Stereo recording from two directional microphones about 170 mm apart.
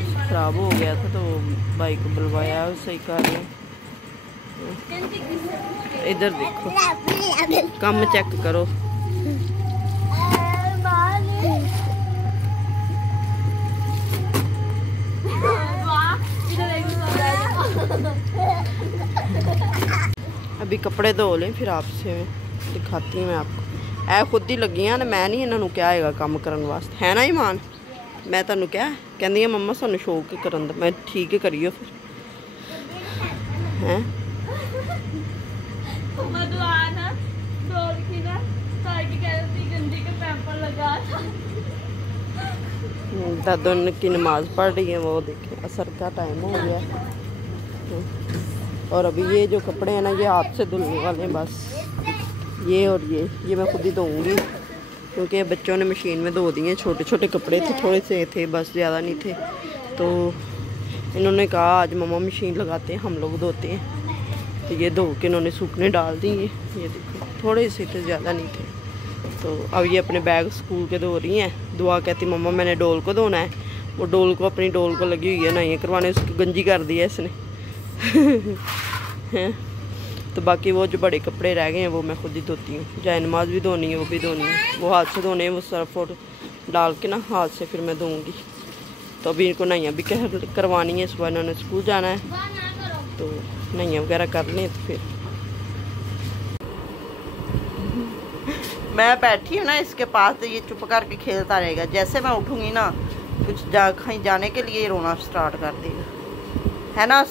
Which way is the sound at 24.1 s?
5° right (ahead or behind).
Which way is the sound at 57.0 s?
35° right (ahead or behind).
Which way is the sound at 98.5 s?
5° right (ahead or behind).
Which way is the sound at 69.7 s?
Centre (ahead or behind).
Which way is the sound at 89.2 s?
Centre (ahead or behind).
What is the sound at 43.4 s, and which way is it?
Speech, 15° right (ahead or behind).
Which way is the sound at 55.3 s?
10° right (ahead or behind).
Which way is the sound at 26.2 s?
5° left (ahead or behind).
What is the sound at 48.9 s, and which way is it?
Speech, 20° left (ahead or behind).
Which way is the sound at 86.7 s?
10° right (ahead or behind).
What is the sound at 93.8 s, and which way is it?
A woman's voice, centre (ahead or behind).